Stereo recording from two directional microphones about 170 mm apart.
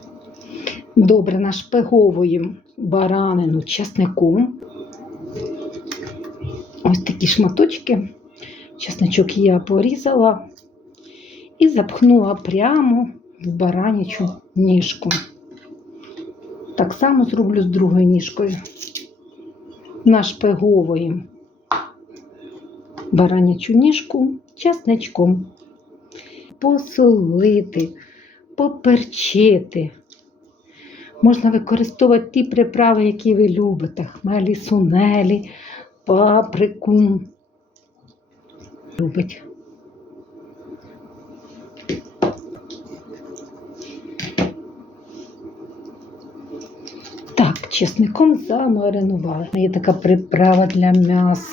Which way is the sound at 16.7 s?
50° left (ahead or behind).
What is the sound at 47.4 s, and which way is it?
Beatboxing, 40° left (ahead or behind).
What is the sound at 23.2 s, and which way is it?
Speech, 35° left (ahead or behind).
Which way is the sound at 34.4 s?
40° left (ahead or behind).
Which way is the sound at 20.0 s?
45° left (ahead or behind).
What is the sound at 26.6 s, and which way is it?
Speech, 50° left (ahead or behind).